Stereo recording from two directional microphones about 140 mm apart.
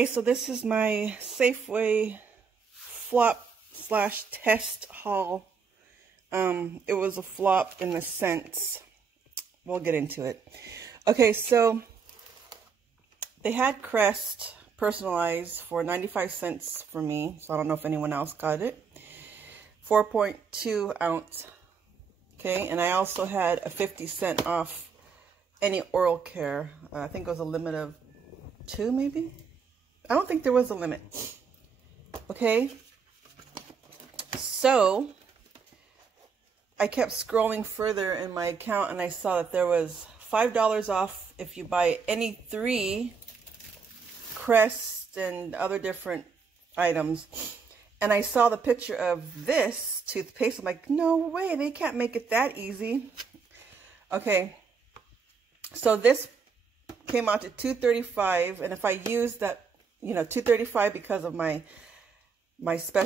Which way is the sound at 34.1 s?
5° right (ahead or behind).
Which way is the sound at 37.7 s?
25° right (ahead or behind).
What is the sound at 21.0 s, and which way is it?
A woman's voice, 15° right (ahead or behind).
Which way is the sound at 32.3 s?
10° right (ahead or behind).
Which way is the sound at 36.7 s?
5° right (ahead or behind).